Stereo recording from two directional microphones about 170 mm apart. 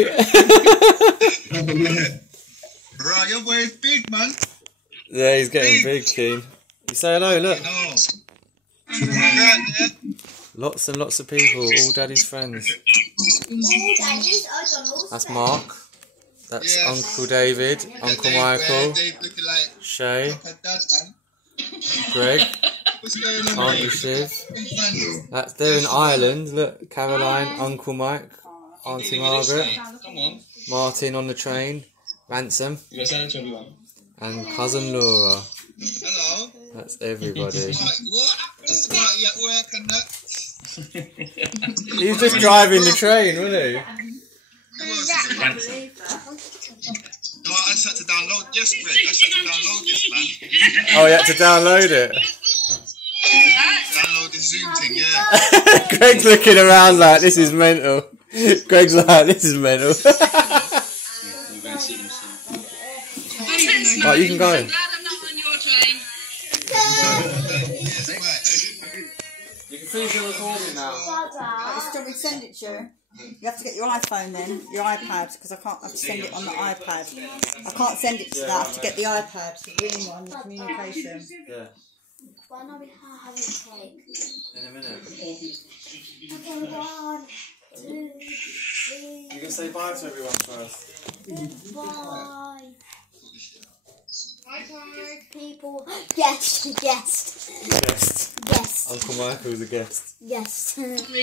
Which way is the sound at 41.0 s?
15° left (ahead or behind).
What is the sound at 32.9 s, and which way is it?
Speech, 40° left (ahead or behind).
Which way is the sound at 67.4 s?
40° right (ahead or behind).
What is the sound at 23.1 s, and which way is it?
Speech, 40° left (ahead or behind).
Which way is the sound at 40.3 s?
10° right (ahead or behind).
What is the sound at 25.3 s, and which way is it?
Speech, 20° right (ahead or behind).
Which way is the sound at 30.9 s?
15° right (ahead or behind).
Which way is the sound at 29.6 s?
40° left (ahead or behind).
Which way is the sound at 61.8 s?
35° left (ahead or behind).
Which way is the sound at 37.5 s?
40° left (ahead or behind).